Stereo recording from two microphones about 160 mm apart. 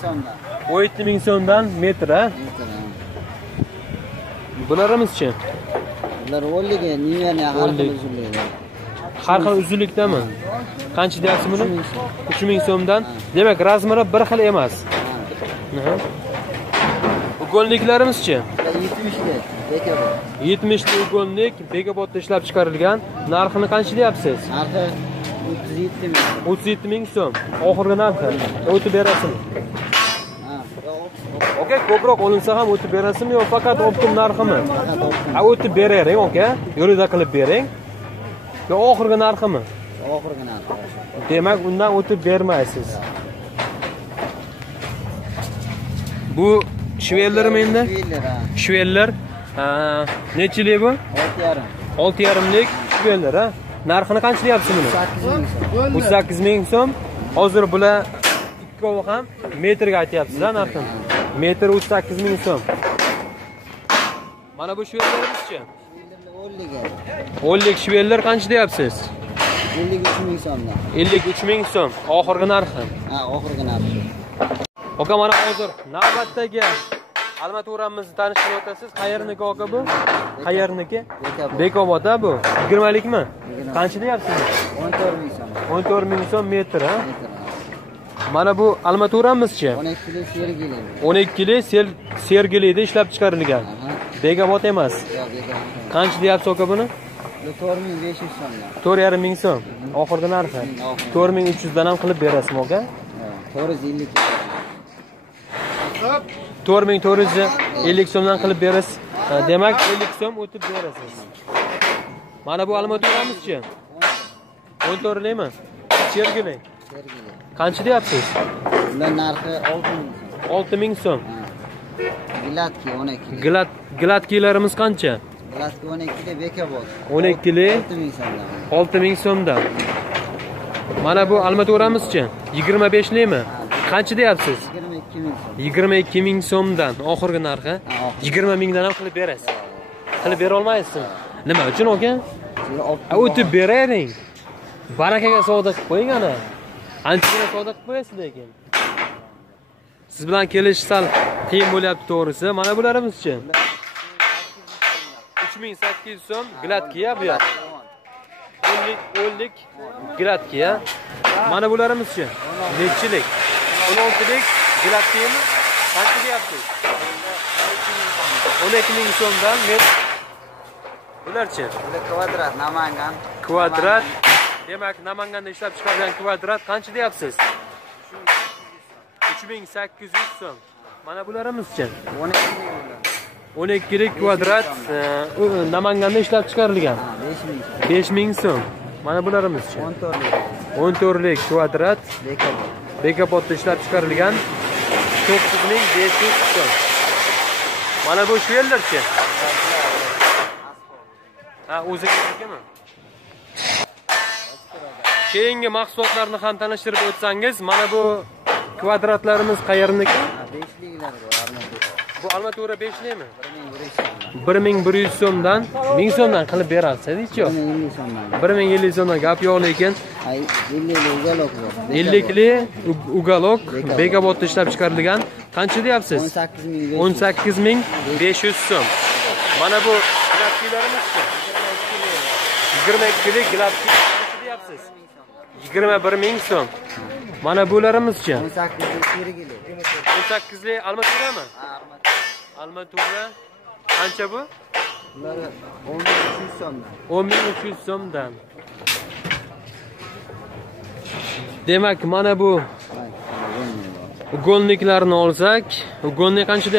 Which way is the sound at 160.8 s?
35° right (ahead or behind).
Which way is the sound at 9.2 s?
5° right (ahead or behind).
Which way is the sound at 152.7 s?
10° left (ahead or behind).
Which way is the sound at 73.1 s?
40° right (ahead or behind).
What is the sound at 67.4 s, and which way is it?
Speech, 5° right (ahead or behind).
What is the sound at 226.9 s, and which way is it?
A man's voice, 10° left (ahead or behind).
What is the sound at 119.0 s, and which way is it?
Speech, 35° right (ahead or behind).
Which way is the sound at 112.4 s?
5° right (ahead or behind).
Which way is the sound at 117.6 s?
5° right (ahead or behind).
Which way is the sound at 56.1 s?
15° right (ahead or behind).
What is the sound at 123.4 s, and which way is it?
Speech, 5° right (ahead or behind).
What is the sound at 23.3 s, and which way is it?
Speech, centre (ahead or behind).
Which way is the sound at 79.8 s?
20° right (ahead or behind).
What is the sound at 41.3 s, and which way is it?
Speech, 15° right (ahead or behind).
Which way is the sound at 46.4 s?
Centre (ahead or behind).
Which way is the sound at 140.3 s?
10° left (ahead or behind).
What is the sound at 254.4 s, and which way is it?
Speech, 5° right (ahead or behind).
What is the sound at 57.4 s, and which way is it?
Speech, 5° right (ahead or behind).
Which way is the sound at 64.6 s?
5° right (ahead or behind).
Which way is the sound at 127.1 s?
15° right (ahead or behind).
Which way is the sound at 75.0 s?
10° right (ahead or behind).